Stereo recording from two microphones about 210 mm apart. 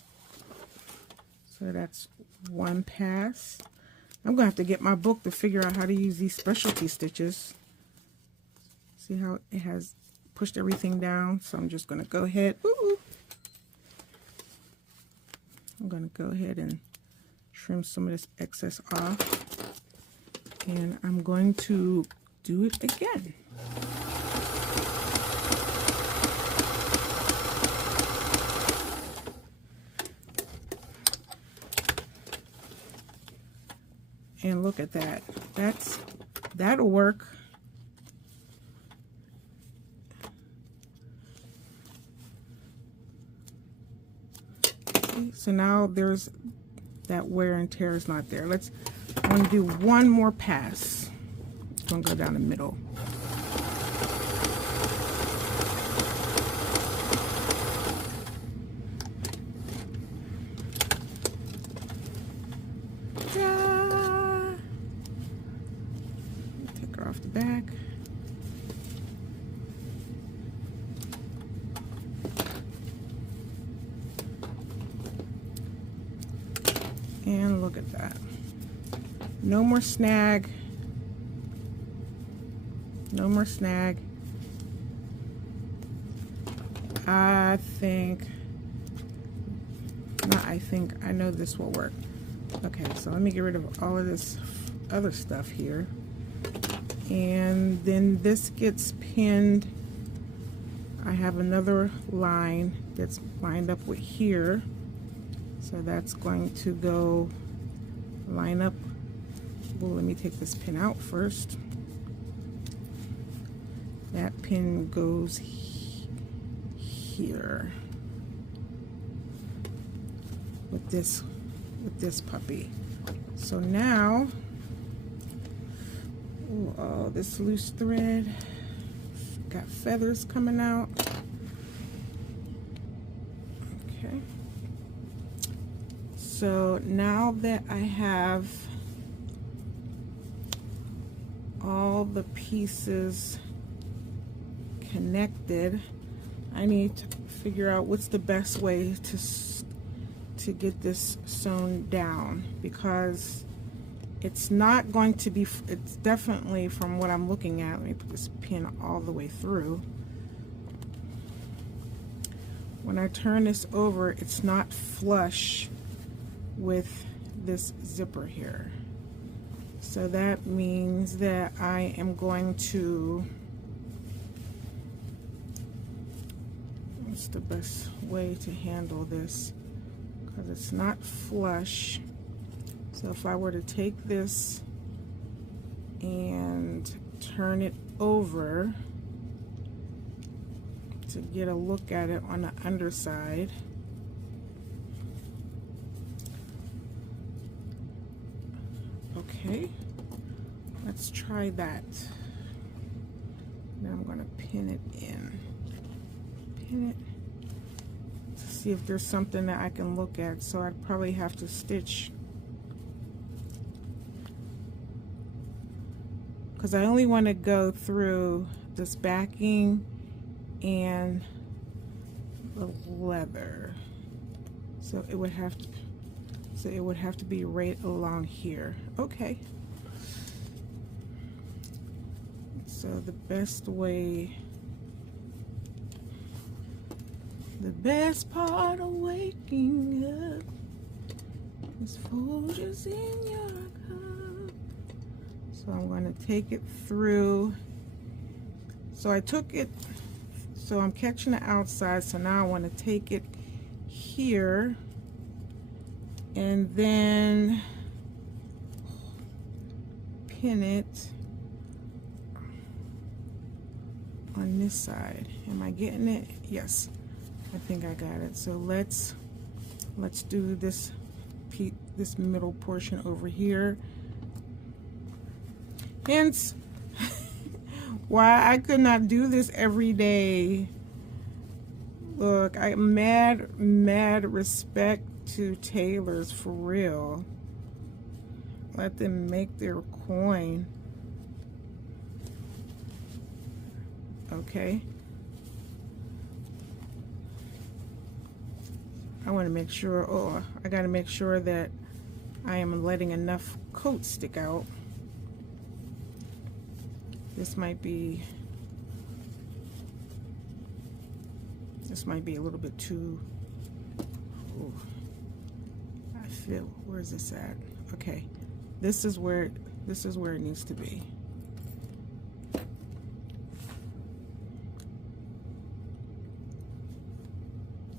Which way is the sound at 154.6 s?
40° right (ahead or behind).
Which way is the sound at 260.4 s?
45° right (ahead or behind).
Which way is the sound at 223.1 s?
40° right (ahead or behind).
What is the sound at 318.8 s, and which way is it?
A man's voice, 40° right (ahead or behind).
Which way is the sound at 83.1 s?
35° right (ahead or behind).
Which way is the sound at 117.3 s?
35° right (ahead or behind).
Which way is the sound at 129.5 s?
35° right (ahead or behind).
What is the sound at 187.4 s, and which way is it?
Speech, 35° right (ahead or behind).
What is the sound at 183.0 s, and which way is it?
Speech, 40° right (ahead or behind).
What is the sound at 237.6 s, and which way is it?
A woman's voice, 45° right (ahead or behind).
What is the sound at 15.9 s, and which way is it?
Speech, 40° right (ahead or behind).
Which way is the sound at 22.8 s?
55° right (ahead or behind).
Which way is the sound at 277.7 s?
45° right (ahead or behind).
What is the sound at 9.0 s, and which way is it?
Speech, 35° right (ahead or behind).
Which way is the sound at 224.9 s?
40° right (ahead or behind).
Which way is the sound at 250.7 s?
45° right (ahead or behind).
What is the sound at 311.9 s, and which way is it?
Speech, 45° right (ahead or behind).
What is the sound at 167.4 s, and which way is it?
Speech, 40° right (ahead or behind).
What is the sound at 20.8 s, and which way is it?
Speech, 45° right (ahead or behind).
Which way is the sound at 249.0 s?
45° right (ahead or behind).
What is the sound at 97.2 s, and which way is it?
Music, 40° right (ahead or behind).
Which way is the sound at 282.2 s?
40° right (ahead or behind).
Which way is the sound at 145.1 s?
40° right (ahead or behind).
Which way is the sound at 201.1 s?
45° right (ahead or behind).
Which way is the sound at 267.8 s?
45° right (ahead or behind).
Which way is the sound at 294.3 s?
45° right (ahead or behind).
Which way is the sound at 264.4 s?
45° right (ahead or behind).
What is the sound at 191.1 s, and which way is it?
Speech, 35° right (ahead or behind).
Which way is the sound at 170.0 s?
40° right (ahead or behind).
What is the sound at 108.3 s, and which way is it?
Music, 35° right (ahead or behind).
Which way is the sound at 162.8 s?
40° right (ahead or behind).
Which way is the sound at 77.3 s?
35° right (ahead or behind).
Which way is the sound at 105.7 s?
40° right (ahead or behind).